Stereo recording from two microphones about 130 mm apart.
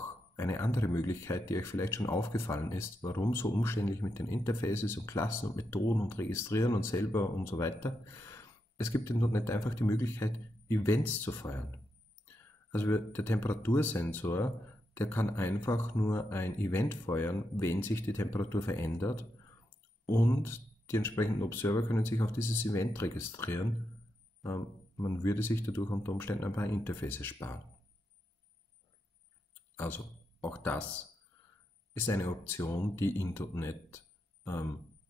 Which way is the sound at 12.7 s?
15° left (ahead or behind).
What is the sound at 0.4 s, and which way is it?
Speech, 20° left (ahead or behind).